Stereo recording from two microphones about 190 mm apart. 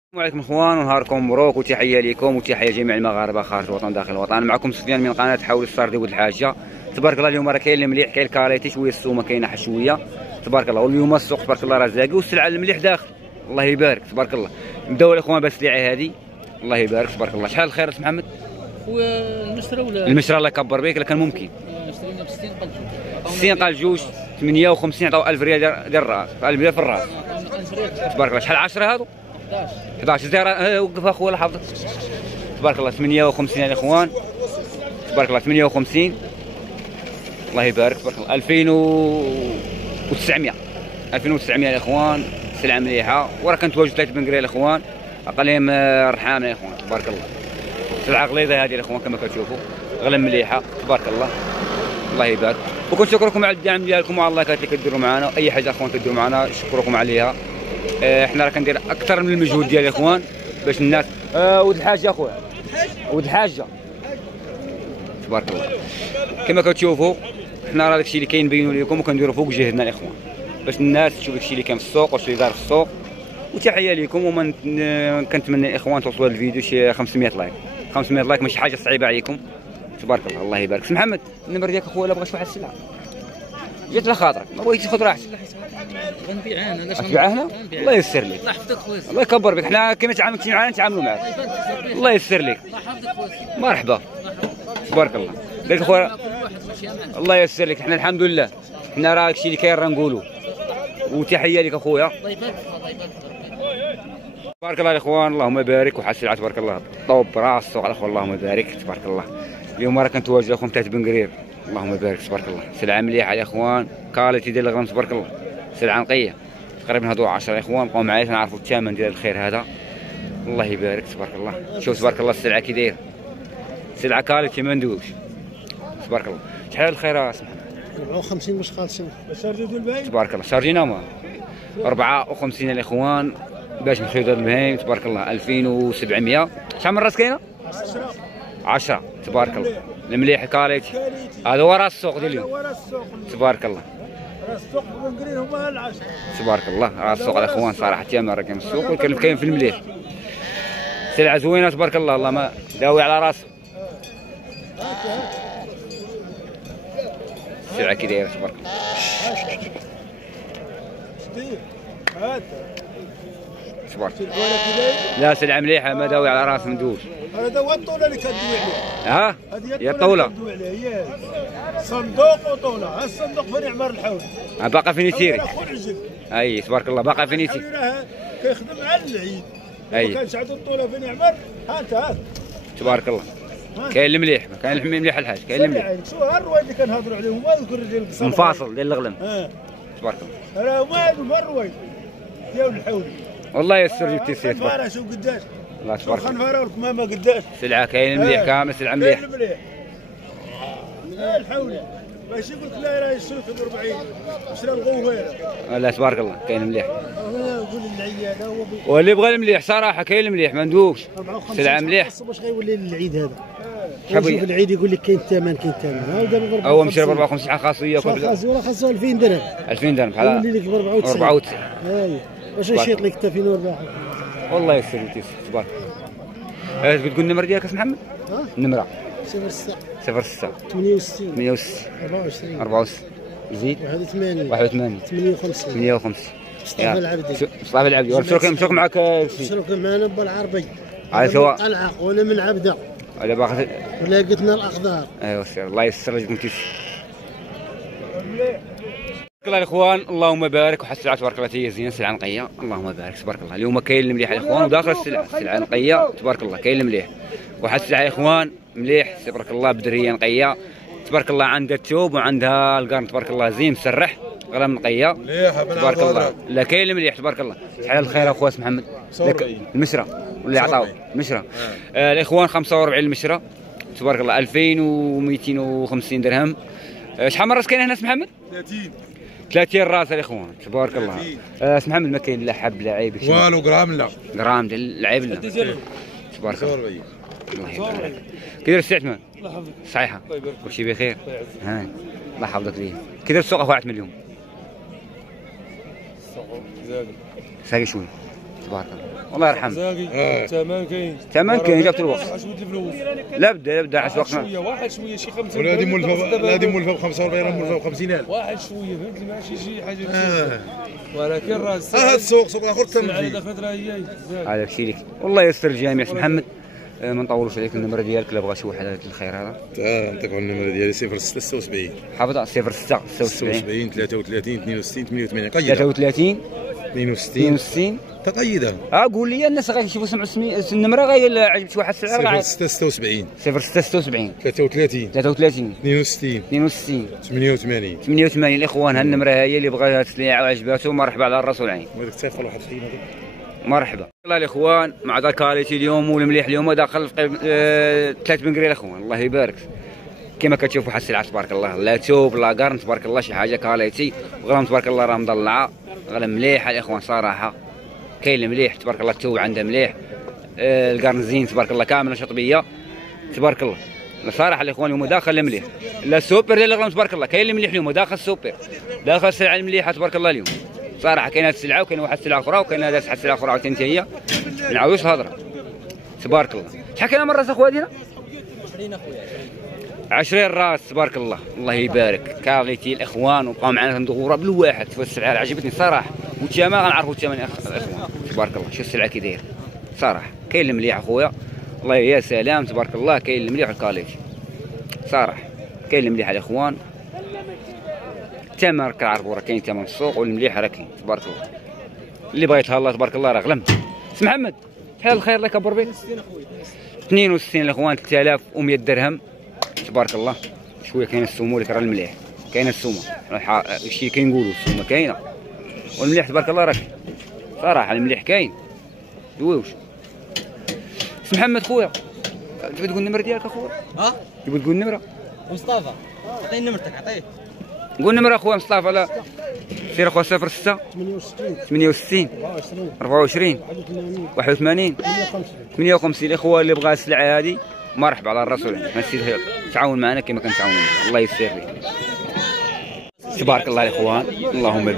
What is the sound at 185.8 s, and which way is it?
Speech, 55° left (ahead or behind).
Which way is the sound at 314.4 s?
15° left (ahead or behind).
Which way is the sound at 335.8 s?
65° left (ahead or behind).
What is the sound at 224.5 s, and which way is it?
A man's voice, 15° right (ahead or behind).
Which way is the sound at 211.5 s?
5° right (ahead or behind).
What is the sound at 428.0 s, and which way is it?
A man's voice, 5° left (ahead or behind).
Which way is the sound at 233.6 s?
25° left (ahead or behind).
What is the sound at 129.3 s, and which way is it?
Speech, 45° right (ahead or behind).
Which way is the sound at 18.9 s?
45° right (ahead or behind).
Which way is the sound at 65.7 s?
40° right (ahead or behind).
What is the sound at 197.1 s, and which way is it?
Speech, 35° left (ahead or behind).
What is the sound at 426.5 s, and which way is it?
Speech, 90° left.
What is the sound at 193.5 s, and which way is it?
A man's voice, 5° left (ahead or behind).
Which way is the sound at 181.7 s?
35° left (ahead or behind).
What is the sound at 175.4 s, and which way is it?
Speech, 40° left (ahead or behind).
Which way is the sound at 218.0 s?
45° right (ahead or behind).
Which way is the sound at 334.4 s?
55° left (ahead or behind).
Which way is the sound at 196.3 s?
70° left (ahead or behind).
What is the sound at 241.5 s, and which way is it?
A man's voice, 70° left (ahead or behind).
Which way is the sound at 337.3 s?
60° left (ahead or behind).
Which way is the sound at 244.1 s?
80° left.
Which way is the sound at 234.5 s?
25° left (ahead or behind).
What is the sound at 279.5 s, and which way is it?
Speech, centre (ahead or behind).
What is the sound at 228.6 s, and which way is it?
Speech, 25° left (ahead or behind).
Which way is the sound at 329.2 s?
20° left (ahead or behind).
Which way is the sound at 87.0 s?
20° left (ahead or behind).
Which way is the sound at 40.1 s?
Centre (ahead or behind).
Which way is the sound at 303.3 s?
10° left (ahead or behind).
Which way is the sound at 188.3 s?
15° left (ahead or behind).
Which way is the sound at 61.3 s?
20° left (ahead or behind).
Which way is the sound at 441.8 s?
50° left (ahead or behind).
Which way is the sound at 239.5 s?
65° left (ahead or behind).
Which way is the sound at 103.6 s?
40° right (ahead or behind).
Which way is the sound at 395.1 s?
5° left (ahead or behind).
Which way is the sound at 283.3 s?
80° left.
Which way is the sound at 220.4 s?
40° right (ahead or behind).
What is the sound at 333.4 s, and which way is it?
A man's voice, 15° left (ahead or behind).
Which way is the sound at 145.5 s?
10° right (ahead or behind).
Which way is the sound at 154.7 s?
25° left (ahead or behind).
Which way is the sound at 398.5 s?
5° left (ahead or behind).